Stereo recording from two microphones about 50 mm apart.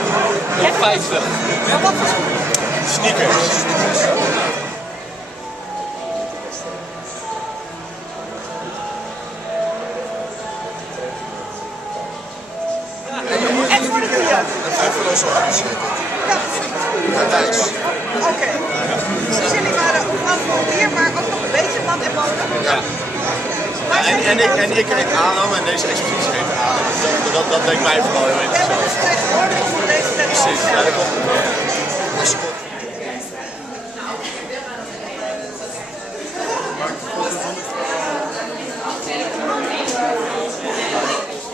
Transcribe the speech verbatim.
vijftig. Ja, wat was het? Sneakers. En voor de dieren? Even los op aanzetten. Ja, ja, thuis. Oké. Dus jullie waren vooral voor dier, maar ook nog een beetje pad en molen? Ja. Ja, en, en, ik, en ik heet Adam en deze expositie heet Adam. Dat, dat, dat leek mij vooral heel interessant. Ja, maar dus tegenwoordig voor deze tijd. Precies, ja, dat komt. Dat is goed.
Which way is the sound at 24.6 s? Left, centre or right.
Centre.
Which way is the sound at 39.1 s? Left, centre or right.
Centre.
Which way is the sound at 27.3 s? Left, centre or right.
Centre.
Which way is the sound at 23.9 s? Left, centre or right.
Centre.